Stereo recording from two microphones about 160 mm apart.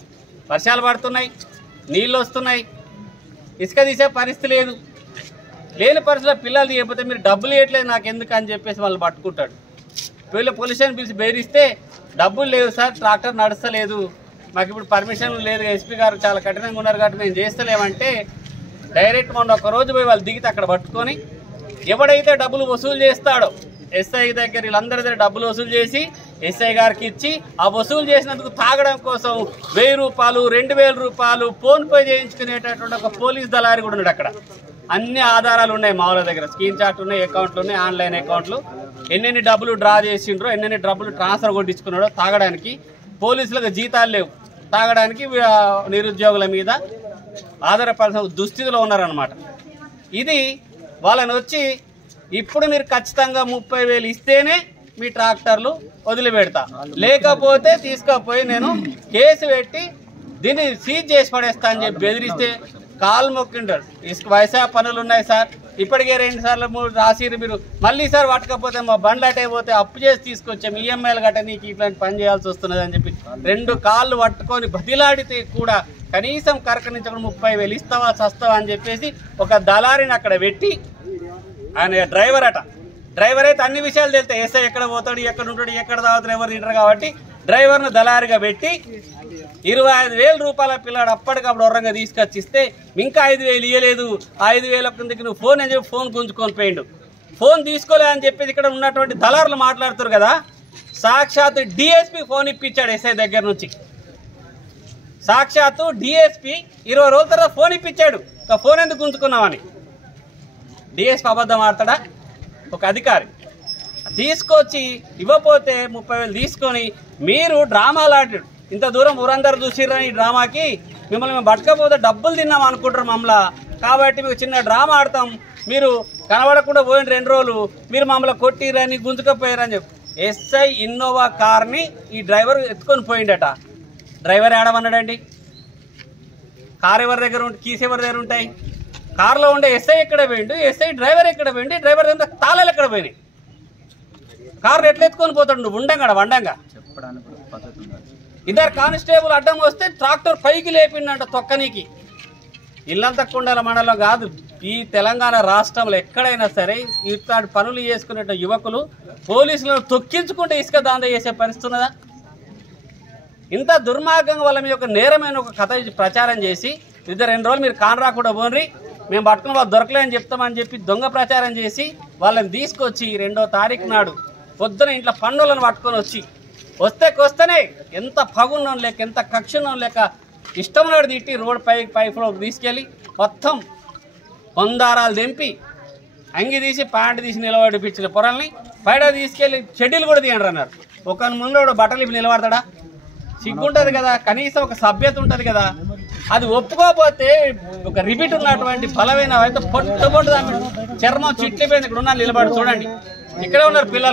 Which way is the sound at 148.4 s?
10° left (ahead or behind).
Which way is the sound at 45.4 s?
10° left (ahead or behind).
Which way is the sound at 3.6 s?
15° left (ahead or behind).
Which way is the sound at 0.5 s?
10° left (ahead or behind).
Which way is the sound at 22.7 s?
10° left (ahead or behind).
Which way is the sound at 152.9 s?
15° left (ahead or behind).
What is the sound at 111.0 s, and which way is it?
Speech, 15° left (ahead or behind).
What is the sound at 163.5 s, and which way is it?
A man's voice, 15° left (ahead or behind).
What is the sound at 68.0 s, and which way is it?
A man's voice, 10° left (ahead or behind).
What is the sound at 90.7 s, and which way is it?
Speech, 10° left (ahead or behind).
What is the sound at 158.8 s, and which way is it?
A man's voice, 10° left (ahead or behind).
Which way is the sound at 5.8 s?
10° left (ahead or behind).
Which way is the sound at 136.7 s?
15° left (ahead or behind).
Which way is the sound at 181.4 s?
10° left (ahead or behind).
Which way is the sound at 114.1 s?
15° left (ahead or behind).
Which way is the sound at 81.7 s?
10° left (ahead or behind).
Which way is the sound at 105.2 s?
15° left (ahead or behind).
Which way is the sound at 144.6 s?
15° left (ahead or behind).